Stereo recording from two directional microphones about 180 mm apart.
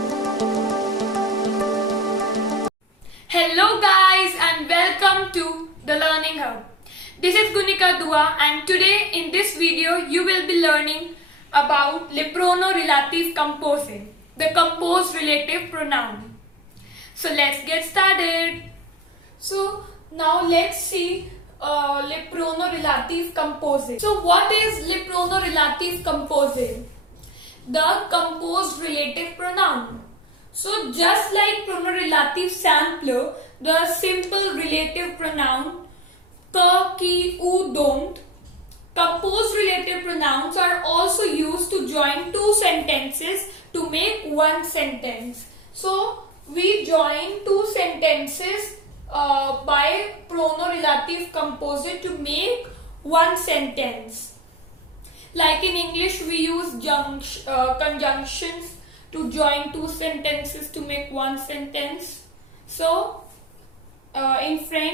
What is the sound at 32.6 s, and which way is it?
A woman's voice, 40° left (ahead or behind).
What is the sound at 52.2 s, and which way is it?
Speech, 35° left (ahead or behind).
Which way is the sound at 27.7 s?
25° left (ahead or behind).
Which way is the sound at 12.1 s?
5° left (ahead or behind).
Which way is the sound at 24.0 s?
35° left (ahead or behind).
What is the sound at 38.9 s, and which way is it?
A woman's voice, 35° left (ahead or behind).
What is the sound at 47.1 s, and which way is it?
A woman's voice, 30° left (ahead or behind).